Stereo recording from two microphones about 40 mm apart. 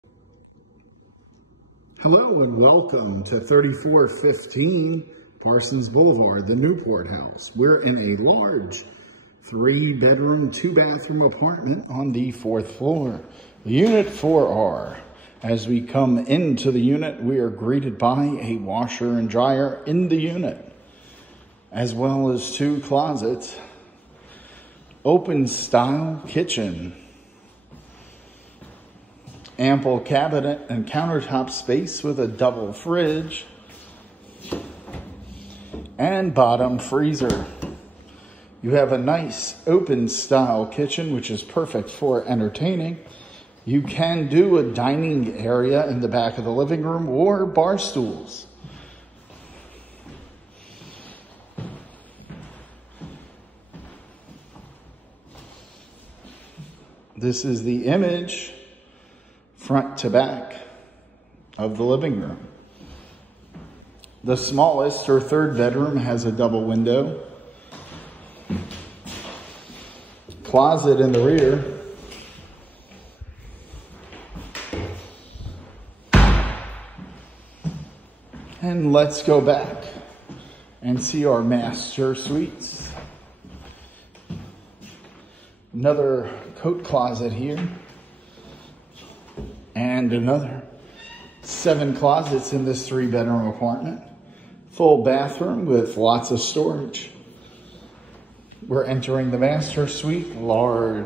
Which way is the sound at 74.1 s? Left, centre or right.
Left.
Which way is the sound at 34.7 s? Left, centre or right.
Left.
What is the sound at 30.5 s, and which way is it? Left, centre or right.
Speech, left.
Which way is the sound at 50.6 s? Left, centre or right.
Left.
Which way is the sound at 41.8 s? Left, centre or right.
Left.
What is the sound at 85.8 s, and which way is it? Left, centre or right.
Speech, left.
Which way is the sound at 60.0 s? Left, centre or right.
Left.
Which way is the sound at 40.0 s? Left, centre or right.
Left.